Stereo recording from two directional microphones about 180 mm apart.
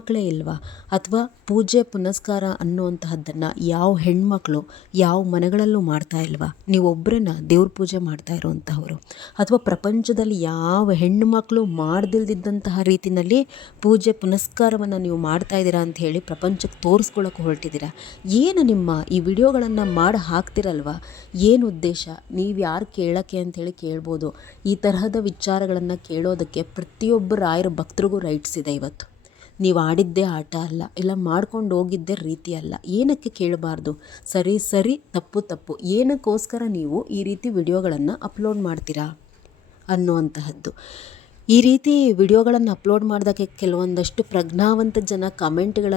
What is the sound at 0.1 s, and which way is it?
Speech, 30° left (ahead or behind).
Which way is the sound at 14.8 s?
35° left (ahead or behind).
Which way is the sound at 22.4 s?
10° left (ahead or behind).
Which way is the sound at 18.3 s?
25° left (ahead or behind).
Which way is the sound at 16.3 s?
30° left (ahead or behind).